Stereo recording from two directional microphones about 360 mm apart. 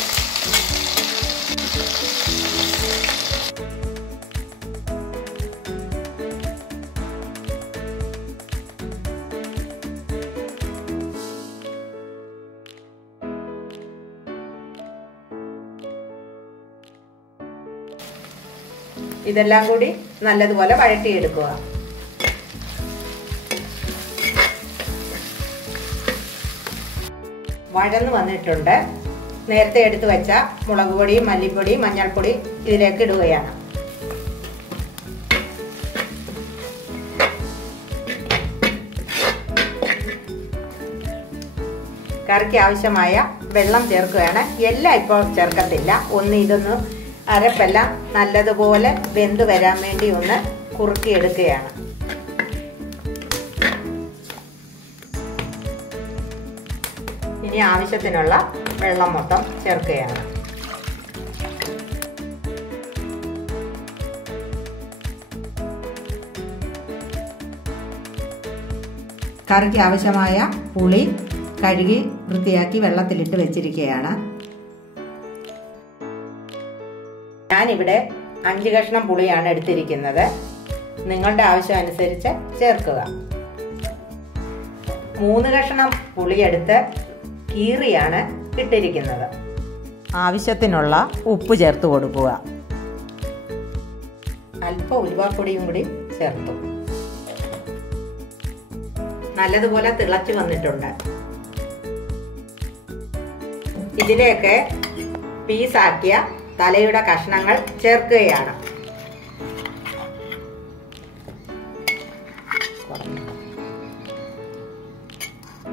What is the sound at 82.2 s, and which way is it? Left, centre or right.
Speech, left.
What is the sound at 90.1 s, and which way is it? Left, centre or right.
Speech, centre.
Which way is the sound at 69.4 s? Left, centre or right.
Centre.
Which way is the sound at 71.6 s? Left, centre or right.
Centre.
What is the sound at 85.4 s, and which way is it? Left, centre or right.
Speech, left.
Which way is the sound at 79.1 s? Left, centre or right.
Left.